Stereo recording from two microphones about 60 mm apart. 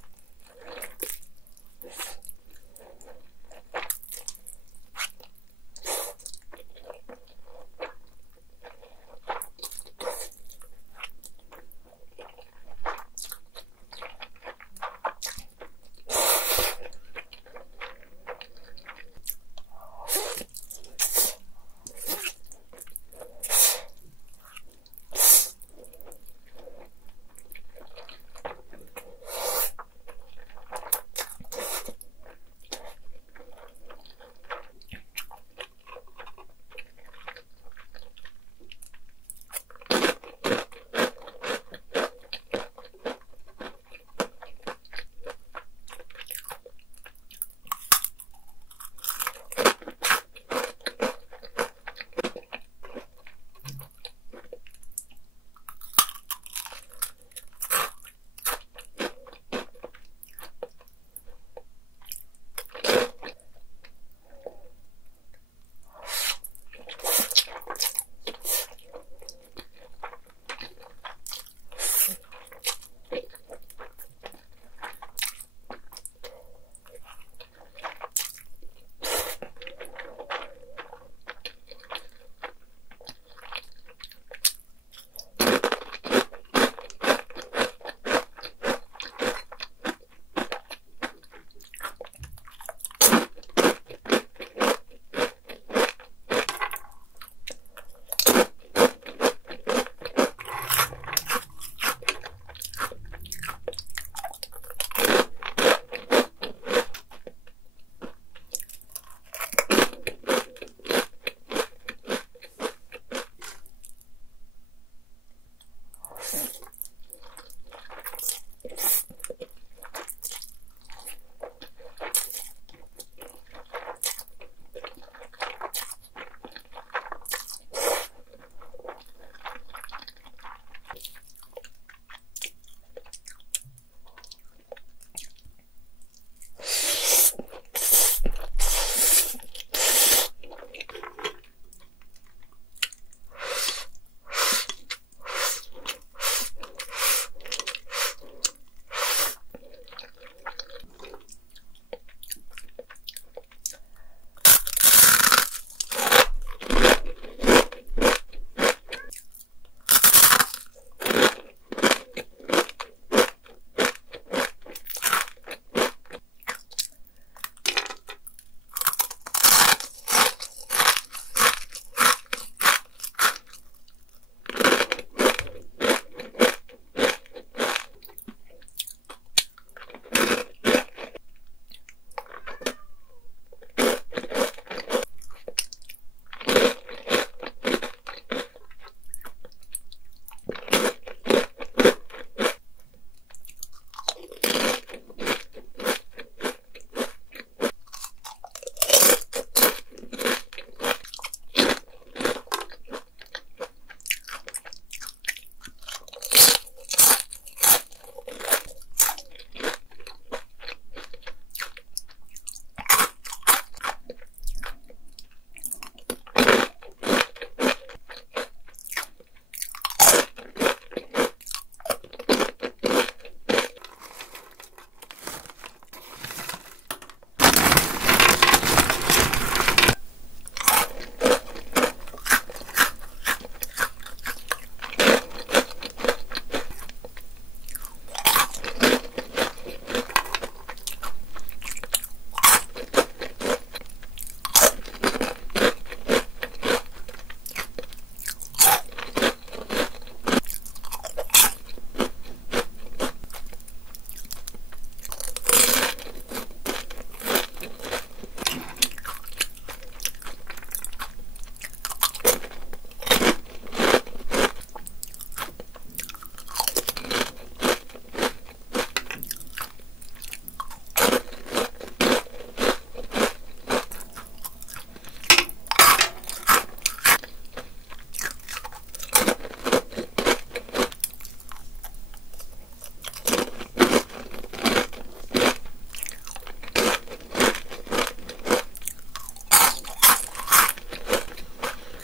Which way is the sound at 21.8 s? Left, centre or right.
Right.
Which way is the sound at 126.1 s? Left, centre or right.
Right.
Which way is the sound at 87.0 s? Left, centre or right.
Right.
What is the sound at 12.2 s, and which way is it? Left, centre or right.
Dog, right.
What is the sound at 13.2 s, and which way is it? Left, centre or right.
Biting, right.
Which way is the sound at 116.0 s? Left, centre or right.
Right.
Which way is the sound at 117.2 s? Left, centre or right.
Right.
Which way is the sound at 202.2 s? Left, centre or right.
Centre.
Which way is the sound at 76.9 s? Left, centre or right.
Right.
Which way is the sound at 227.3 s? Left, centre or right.
Right.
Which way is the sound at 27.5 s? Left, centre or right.
Right.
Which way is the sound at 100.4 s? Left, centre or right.
Right.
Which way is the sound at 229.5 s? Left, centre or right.
Centre.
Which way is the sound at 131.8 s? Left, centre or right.
Centre.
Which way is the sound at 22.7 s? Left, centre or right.
Right.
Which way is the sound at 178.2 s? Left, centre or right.
Centre.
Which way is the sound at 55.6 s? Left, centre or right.
Right.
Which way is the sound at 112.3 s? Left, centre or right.
Right.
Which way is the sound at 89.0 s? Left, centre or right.
Right.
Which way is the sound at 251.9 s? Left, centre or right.
Centre.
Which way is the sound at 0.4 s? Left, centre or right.
Right.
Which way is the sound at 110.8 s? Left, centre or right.
Right.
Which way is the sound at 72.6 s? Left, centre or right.
Right.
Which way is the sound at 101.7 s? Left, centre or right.
Right.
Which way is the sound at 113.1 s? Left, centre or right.
Centre.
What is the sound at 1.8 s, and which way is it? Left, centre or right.
Dog, right.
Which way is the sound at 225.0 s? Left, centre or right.
Right.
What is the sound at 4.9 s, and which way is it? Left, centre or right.
Cat, right.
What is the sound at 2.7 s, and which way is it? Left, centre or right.
Squish, right.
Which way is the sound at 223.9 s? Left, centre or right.
Right.